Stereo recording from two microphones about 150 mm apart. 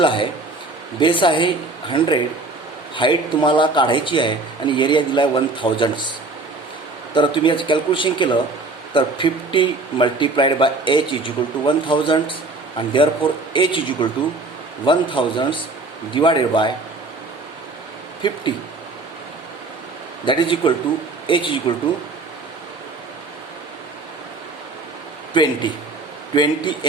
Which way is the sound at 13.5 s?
35° left (ahead or behind).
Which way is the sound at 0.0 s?
35° left (ahead or behind).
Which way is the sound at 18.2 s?
30° left (ahead or behind).